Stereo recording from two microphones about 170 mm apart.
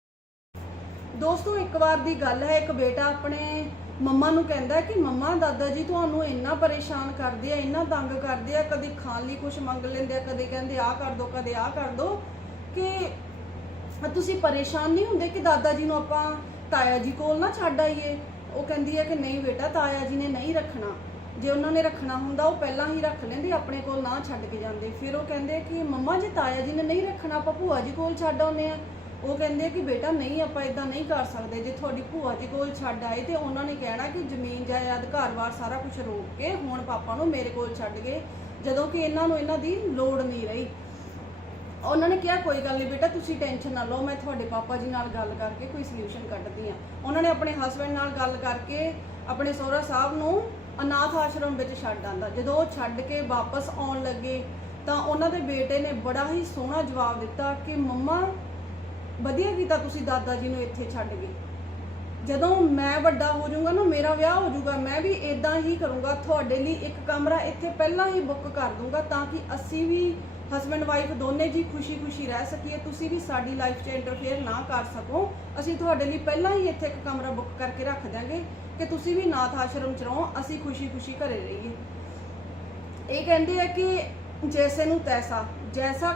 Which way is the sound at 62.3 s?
15° left (ahead or behind).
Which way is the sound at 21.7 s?
15° left (ahead or behind).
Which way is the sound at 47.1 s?
15° left (ahead or behind).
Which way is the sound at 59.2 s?
15° left (ahead or behind).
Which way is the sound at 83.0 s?
15° left (ahead or behind).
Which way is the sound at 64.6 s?
15° left (ahead or behind).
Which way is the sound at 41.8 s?
15° left (ahead or behind).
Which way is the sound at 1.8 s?
15° left (ahead or behind).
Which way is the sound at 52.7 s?
15° left (ahead or behind).